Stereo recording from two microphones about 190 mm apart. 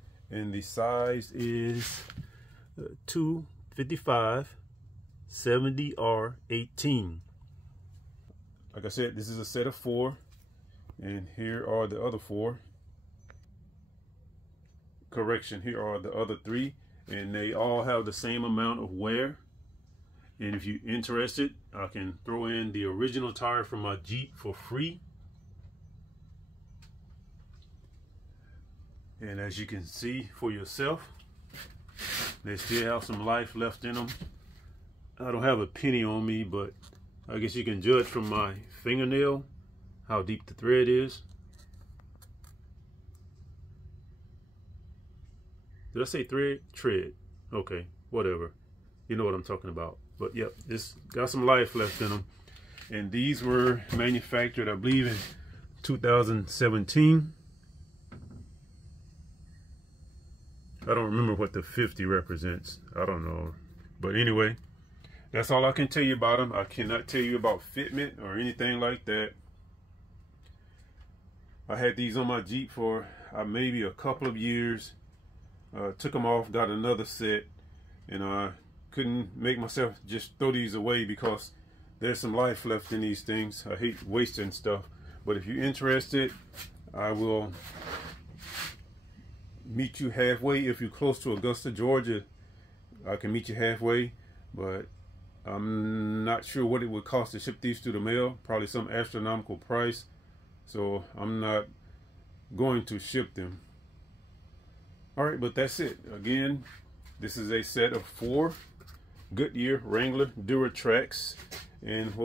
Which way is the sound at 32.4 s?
Centre (ahead or behind).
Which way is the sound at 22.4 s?
10° left (ahead or behind).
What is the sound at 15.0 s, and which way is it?
Speech, 10° left (ahead or behind).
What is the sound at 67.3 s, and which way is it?
Speech, centre (ahead or behind).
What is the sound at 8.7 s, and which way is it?
Speech, 15° left (ahead or behind).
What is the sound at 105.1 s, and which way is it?
Speech, 10° left (ahead or behind).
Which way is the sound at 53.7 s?
15° left (ahead or behind).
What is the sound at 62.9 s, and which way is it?
Speech, centre (ahead or behind).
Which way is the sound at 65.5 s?
15° left (ahead or behind).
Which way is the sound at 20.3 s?
5° left (ahead or behind).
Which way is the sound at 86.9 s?
15° left (ahead or behind).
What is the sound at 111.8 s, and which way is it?
Speech, 15° left (ahead or behind).